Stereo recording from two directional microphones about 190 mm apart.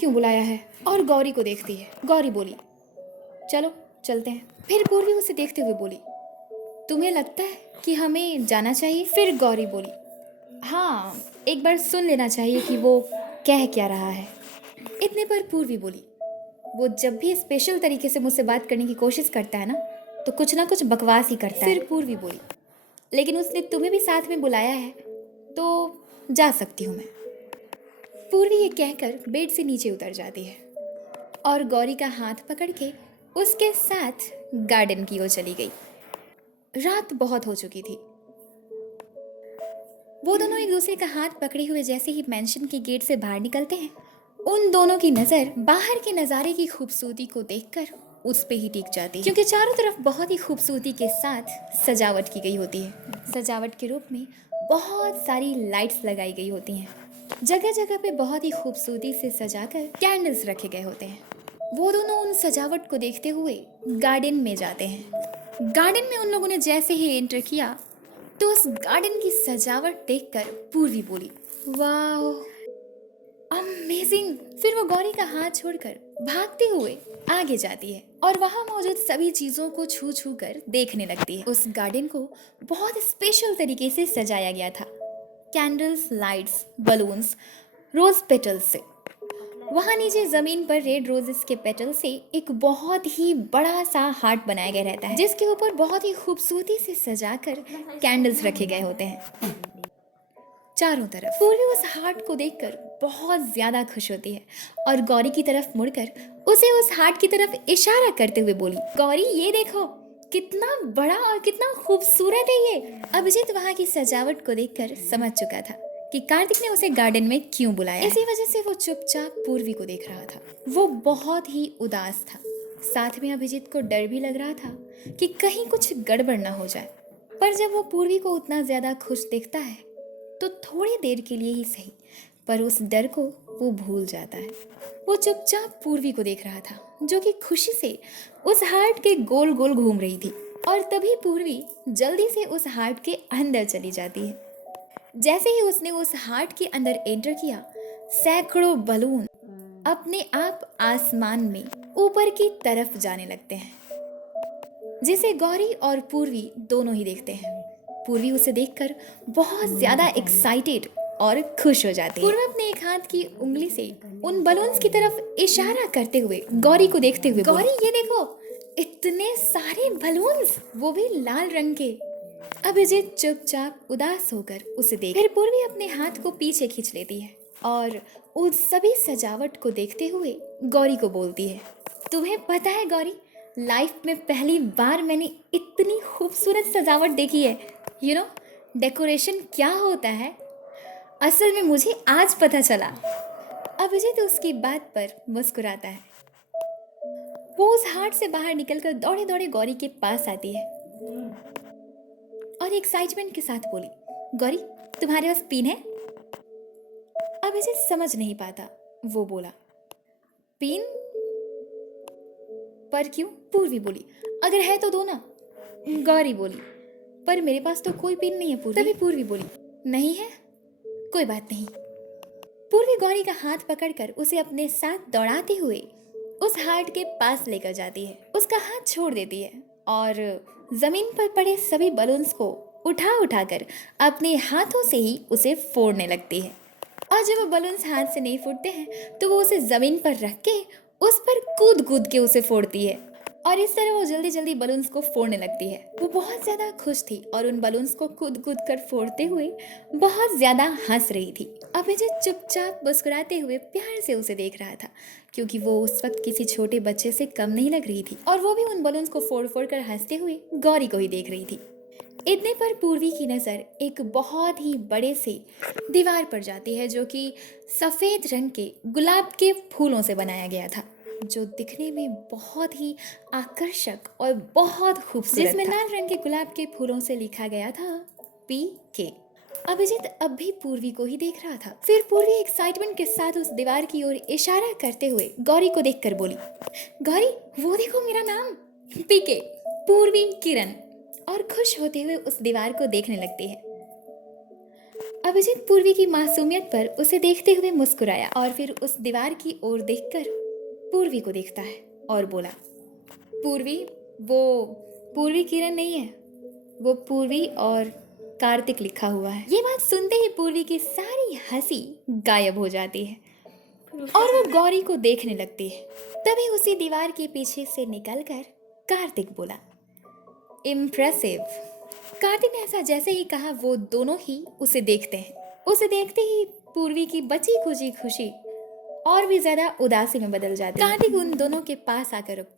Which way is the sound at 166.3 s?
45° right (ahead or behind).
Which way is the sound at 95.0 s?
40° right (ahead or behind).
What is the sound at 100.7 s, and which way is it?
A woman's voice, 45° right (ahead or behind).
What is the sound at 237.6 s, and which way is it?
A woman's voice, 40° right (ahead or behind).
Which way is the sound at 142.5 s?
45° right (ahead or behind).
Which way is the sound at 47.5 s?
50° right (ahead or behind).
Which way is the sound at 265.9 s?
50° right (ahead or behind).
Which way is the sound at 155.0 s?
35° right (ahead or behind).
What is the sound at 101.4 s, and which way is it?
A woman's voice, 35° right (ahead or behind).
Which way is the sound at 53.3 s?
30° right (ahead or behind).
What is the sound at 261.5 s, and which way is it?
A woman's voice, 45° right (ahead or behind).